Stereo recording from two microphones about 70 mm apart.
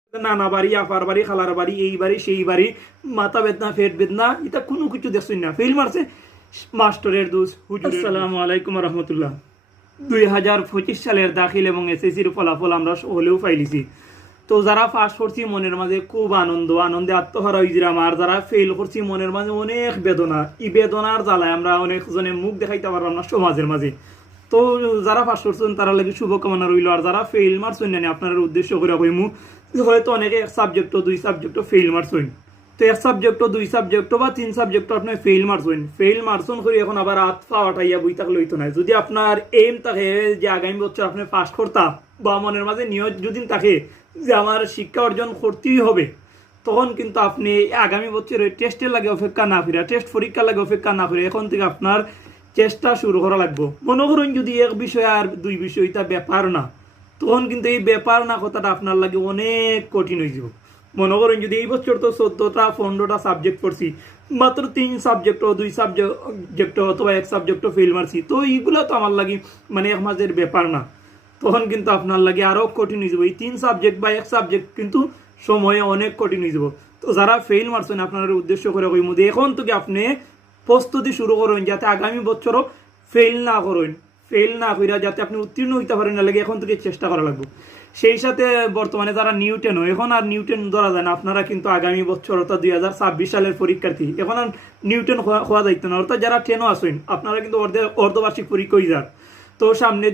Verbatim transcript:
নানা বাড়ি, আপার বাড়ি, খালার বাড়ি, এই বাড়ি সেই বাড়ি, মাথা বেদনা, পেট বেদনা, এটা কোনো কিছু দেখছই না। ফেল মারছে মাস্টারের দোষ। আসসালামু আলাইকুম রহমতুল্লাহ। দুই হাজার পঁচিশ সালের দাখিল এবং এসএসসির ফলাফল আমরা হলেও পাইলিছি। তো যারা পাস করছি মনের মাঝে খুব আনন্দ, আনন্দে আত্মহারা হয়েছিলাম। আর যারা ফেল করছি মনের মাঝে অনেক বেদনা। এই বেদনার জ্বালায় আমরা অনেকজনে মুখ দেখাইতে পারলাম না সমাজের মাঝে। তো যারা পাস করছেন তারা লাগে শুভকামনা রইল। আর যারা ফেল মারছেন না আপনার উদ্দেশ্য করে কইমু, হয়তো অনেকে এক সাবজেক্টও দুই সাবজেক্টও ফেল মারছেন। তো এক সাবজেক্টও দুই সাবজেক্টও বা তিন সাবজেক্টও আপনি ফেল মারছেন। ফেল মারছেন করে এখন আবার হাত পা আটাইয়া বই থাকলে হইতো না। যদি আপনার এইম থাকে যে আগামী বছর আপনি পাস করতা, বা মনের মাঝে নিয়ত যদি থাকে যে আমার শিক্ষা অর্জন করতেই হবে, তখন কিন্তু আপনি আগামী বছর টেস্টের লাগে অপেক্ষা না ফিরা, টেস্ট পরীক্ষার লাগে অপেক্ষা না ফিরে এখন থেকে আপনার চেষ্টা শুরু করা লাগবে। মনে করুন যদি এক বিষয় আর দুই বিষয় এটা ব্যাপার না, তখন কিন্তু এই ব্যাপার না কথাটা আপনার লাগে অনেক কঠিন হয়ে যাব। মনে করেন যদি এই বছর তো চোদ্দটা পনেরোটা সাবজেক্ট পড়ছি, মাত্র তিন সাবজেক্টও দুই সাবজেক্টও অথবা এক সাবজেক্টও ফেল মারছি, তো এইগুলো তো আমার লাগে মানে এক মাসের ব্যাপার না, তখন কিন্তু আপনার লাগে আরও কঠিন হয়ে যাবো। এই তিন সাবজেক্ট বা এক সাবজেক্ট কিন্তু সময়ে অনেক কঠিন হয়ে যাব। তো যারা ফেল মারছেন আপনার উদ্দেশ্য করে কই মধ্যে এখন থেকে আপনি প্রস্তুতি শুরু করেন যাতে আগামী বছরও ফেল না করেন, ফেল না কইরা যাতে আপনি উত্তীর্ণ হইতে পারেন, না লাগে এখন থেকে চেষ্টা করা লাগবে। সেই সাথে বর্তমানে যারা নিউটেন এখন আর নিউটেন ধরা যায় না, আপনারা কিন্তু আগামী বছর অর্থাৎ দুই হাজার ছাব্বিশ সালের পরীক্ষার্থী, এখন আর নিউটেন হওয়া যাইতো না। অর্থাৎ যারা টেনও আসেন আপনারা কিন্তু অর্ধ অর্ধবার্ষিক পরীক্ষা হয়ে যান। তো সামনে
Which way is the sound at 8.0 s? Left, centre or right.
Left.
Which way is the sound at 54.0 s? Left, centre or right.
Left.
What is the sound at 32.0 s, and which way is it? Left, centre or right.
Speech, left.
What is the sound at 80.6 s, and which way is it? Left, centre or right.
A man's voice, left.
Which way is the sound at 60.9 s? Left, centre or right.
Left.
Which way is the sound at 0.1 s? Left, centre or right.
Left.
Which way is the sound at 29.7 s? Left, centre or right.
Left.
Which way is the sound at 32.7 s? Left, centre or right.
Left.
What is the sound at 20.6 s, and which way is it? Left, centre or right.
A man's voice, left.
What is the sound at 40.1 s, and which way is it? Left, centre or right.
A man's voice, left.